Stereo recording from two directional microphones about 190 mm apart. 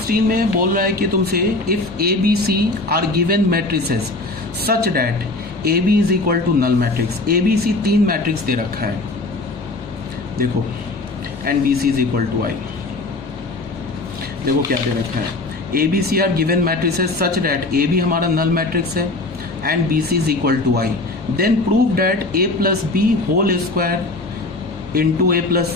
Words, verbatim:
Sixteen में बोल रहा है कि तुमसे if A B C R given matrices such that A B is equal to null matrix. A B C तीन मैट्रिक्स दे रखा है, देखो, and B C is equal to आई। देखो क्या दे रखा है, A B C R given matrices such that A B हमारा null matrix है and B C is equal to I. Then prove that A plus B whole square into A plus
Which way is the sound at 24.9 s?
50° right (ahead or behind).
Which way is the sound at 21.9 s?
50° right (ahead or behind).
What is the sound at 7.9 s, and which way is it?
Speech, 50° right (ahead or behind).